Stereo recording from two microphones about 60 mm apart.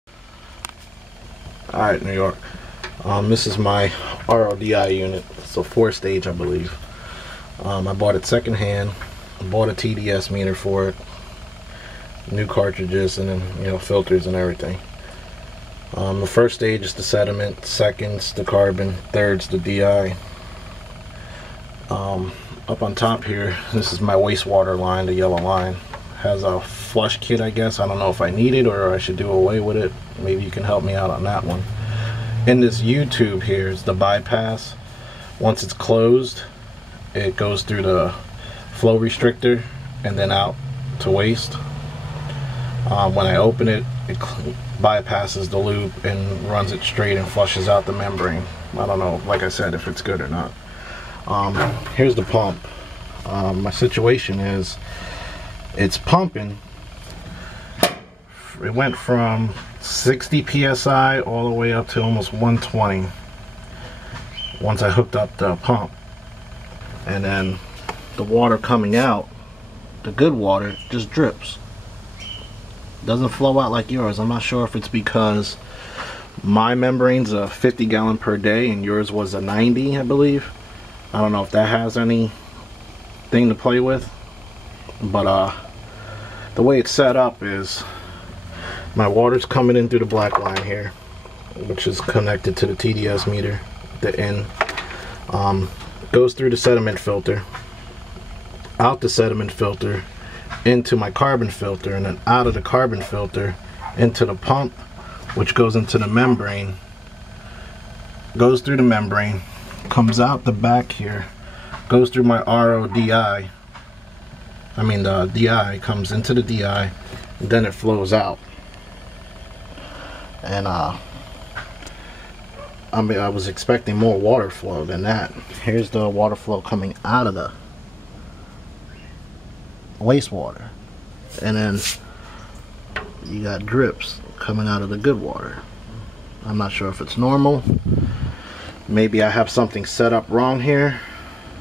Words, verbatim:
Alright, New York. Um, this is my R L D I unit. It's a four stage, I believe. Um, I bought it secondhand. I bought a T D S meter for it. New cartridges and then, you know, filters and everything. Um, the first stage is the sediment, second's the carbon, third's the D I. Um, up on top here, this is my wastewater line, the yellow line. Has a flush kit, I guess. I don't know if I need it or I should do away with it. Maybe you can help me out on that one. In this U-tube here is the bypass. Once it's closed, it goes through the flow restrictor and then out to waste. Um, when I open it, it bypasses the loop and runs it straight and flushes out the membrane. I don't know, like I said, if it's good or not. Um, here's the pump. Um, my situation is, it's pumping. It went from sixty P S I all the way up to almost one twenty once I hooked up the pump. And then the water coming out, the good water, just drips. Doesn't flow out like yours. I'm not sure if it's because my membrane's a fifty gallon per day and yours was a ninety, I believe. I don't know if that has anything to play with, but uh, the way it's set up is my water's coming in through the black line here, which is connected to the T D S meter, the N. Um, goes through the sediment filter, out the sediment filter, into my carbon filter, and then out of the carbon filter into the pump, which goes into the membrane, goes through the membrane, comes out the back here, goes through my R O D I, I mean the D I, comes into the D I, and then it flows out. And uh, I mean, I was expecting more water flow than that. Here's the water flow coming out of the wastewater, and then you got drips coming out of the good water. I'm not sure if it's normal. Maybe I have something set up wrong here.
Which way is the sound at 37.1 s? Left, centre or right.
Centre.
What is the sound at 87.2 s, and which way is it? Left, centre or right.
Speech, centre.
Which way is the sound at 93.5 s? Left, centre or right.
Left.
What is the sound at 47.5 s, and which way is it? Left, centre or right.
Speech, centre.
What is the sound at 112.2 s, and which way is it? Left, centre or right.
Speech, left.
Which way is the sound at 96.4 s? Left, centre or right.
Left.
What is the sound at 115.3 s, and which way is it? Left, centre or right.
Speech, left.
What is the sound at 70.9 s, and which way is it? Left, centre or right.
Speech, centre.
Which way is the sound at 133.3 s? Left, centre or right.
Centre.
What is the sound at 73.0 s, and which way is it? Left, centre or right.
Speech, centre.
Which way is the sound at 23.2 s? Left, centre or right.
Centre.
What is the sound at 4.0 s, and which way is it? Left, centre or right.
Speech, left.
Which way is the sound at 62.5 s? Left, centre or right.
Centre.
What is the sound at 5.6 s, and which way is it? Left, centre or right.
Speech, left.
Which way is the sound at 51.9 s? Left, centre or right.
Centre.